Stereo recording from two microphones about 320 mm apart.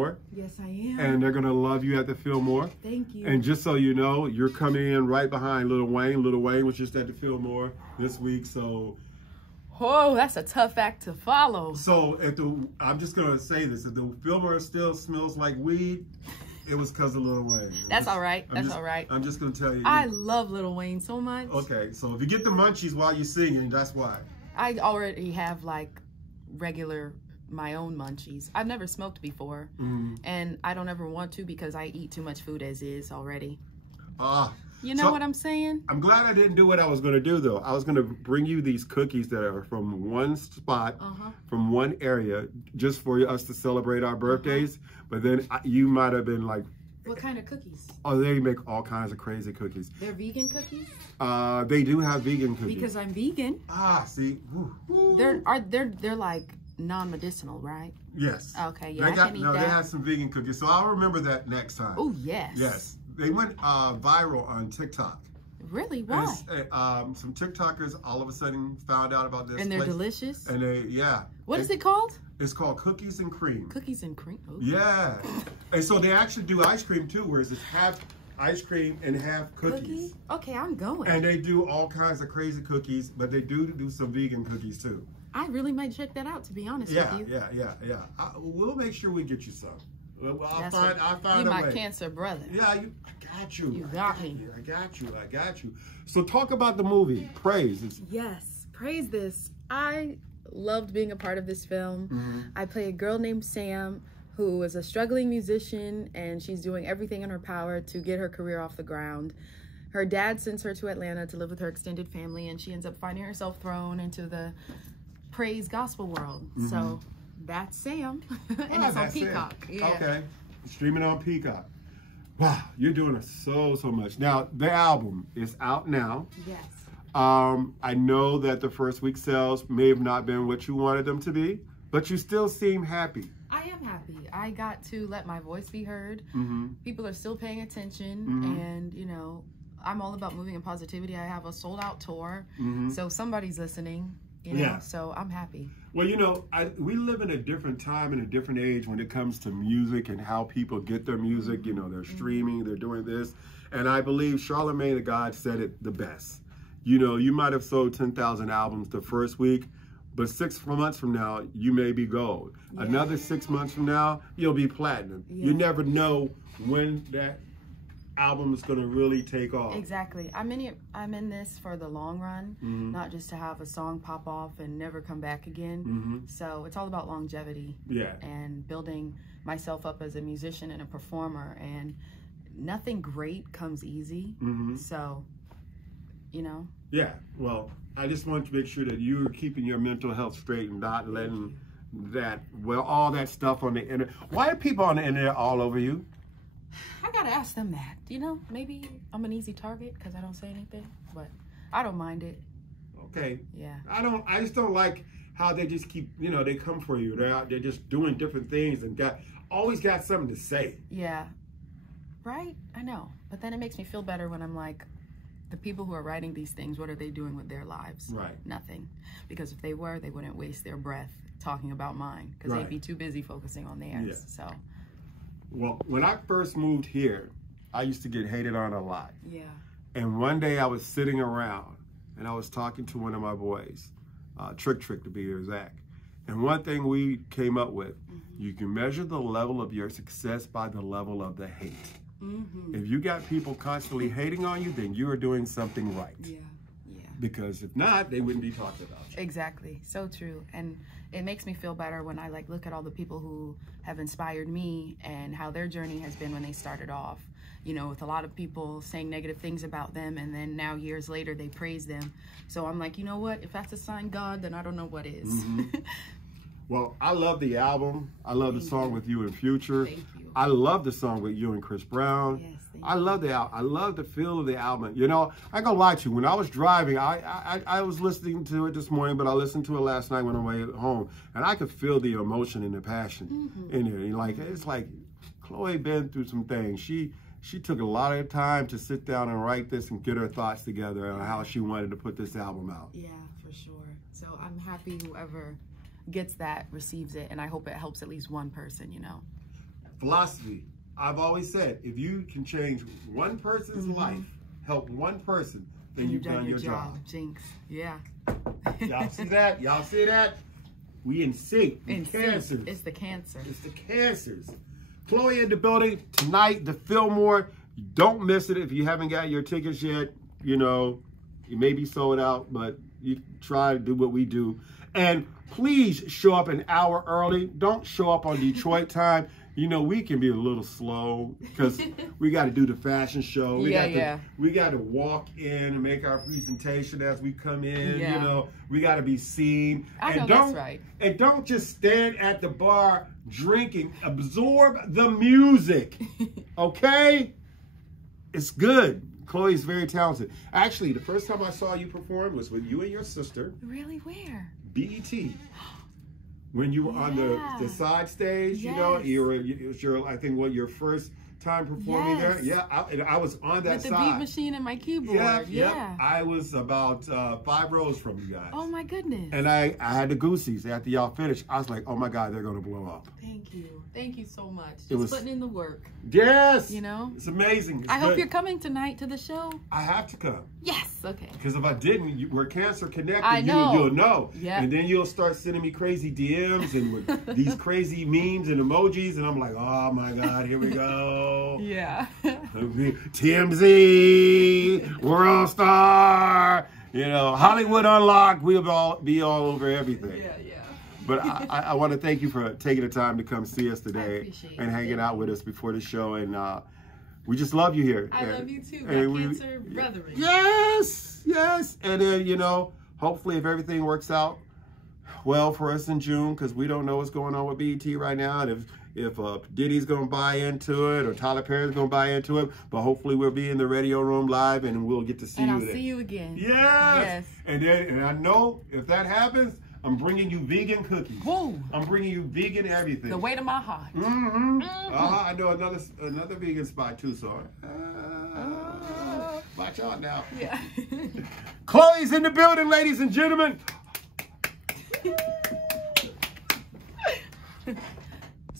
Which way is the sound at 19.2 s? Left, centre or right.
Centre.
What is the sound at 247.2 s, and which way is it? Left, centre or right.
Speech, right.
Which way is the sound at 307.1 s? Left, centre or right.
Centre.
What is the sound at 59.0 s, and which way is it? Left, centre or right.
Speech, centre.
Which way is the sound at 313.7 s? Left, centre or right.
Right.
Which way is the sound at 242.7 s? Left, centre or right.
Centre.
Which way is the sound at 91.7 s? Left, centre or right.
Centre.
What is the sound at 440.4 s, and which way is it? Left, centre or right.
A woman's voice, centre.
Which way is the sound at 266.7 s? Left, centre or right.
Right.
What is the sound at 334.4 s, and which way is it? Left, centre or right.
Speech, right.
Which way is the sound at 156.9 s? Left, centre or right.
Centre.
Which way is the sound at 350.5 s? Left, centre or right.
Right.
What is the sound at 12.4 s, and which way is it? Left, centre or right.
A man's voice, right.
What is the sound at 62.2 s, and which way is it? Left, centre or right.
Speech, centre.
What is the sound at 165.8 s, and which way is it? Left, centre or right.
Speech, right.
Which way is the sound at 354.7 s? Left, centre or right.
Right.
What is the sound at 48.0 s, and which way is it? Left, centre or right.
Speech, centre.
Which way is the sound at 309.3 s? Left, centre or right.
Right.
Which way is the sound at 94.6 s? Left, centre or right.
Right.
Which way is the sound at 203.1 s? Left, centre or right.
Right.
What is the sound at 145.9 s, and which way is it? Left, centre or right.
Speech, right.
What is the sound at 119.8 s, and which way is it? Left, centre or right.
A man's voice, right.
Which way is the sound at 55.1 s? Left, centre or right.
Centre.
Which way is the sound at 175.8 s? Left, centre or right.
Right.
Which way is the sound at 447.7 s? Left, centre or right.
Centre.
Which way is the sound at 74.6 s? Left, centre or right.
Centre.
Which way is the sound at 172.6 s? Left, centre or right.
Right.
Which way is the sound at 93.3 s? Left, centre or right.
Right.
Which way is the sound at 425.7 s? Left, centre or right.
Centre.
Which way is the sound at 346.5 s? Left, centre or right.
Centre.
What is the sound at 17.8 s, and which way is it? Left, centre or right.
Speech, centre.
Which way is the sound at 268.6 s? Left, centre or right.
Centre.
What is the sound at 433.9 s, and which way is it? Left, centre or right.
A man's voice, right.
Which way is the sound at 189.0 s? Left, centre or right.
Right.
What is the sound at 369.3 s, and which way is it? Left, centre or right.
Speech, right.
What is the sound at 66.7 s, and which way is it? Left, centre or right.
Speech, centre.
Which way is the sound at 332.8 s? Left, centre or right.
Centre.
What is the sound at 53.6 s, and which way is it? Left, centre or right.
Speech, centre.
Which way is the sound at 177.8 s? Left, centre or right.
Right.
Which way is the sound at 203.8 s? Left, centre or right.
Right.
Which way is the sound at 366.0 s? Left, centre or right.
Right.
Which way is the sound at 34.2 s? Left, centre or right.
Centre.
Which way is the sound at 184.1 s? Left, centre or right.
Right.